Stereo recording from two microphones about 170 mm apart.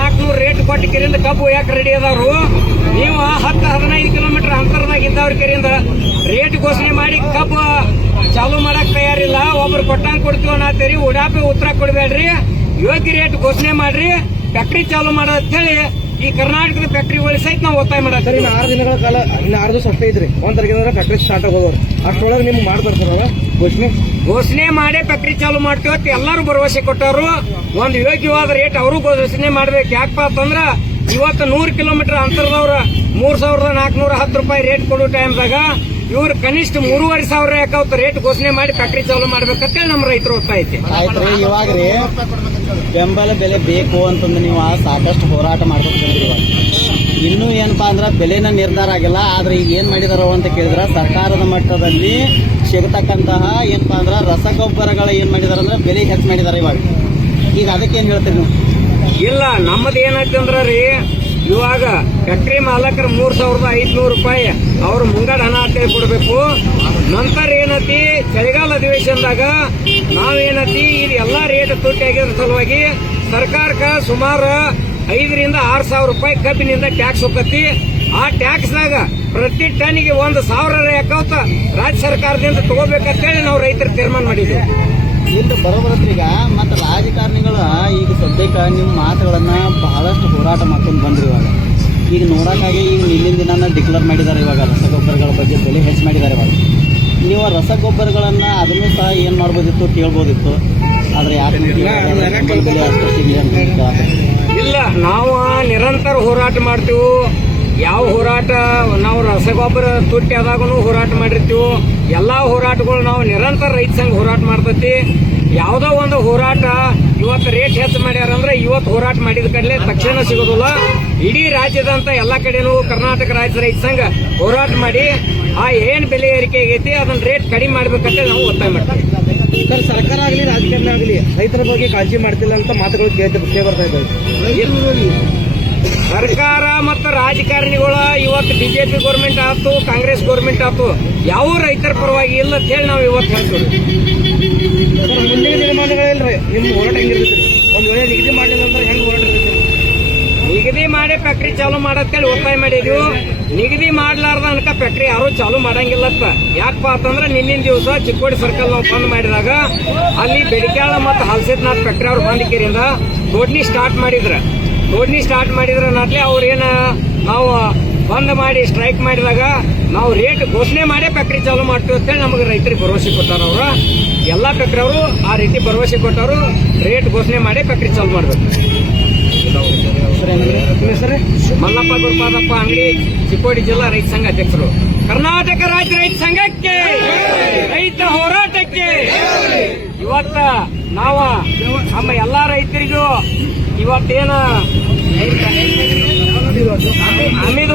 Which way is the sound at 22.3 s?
55° left (ahead or behind).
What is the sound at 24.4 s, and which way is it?
A man's voice, 5° right (ahead or behind).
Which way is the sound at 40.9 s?
30° left (ahead or behind).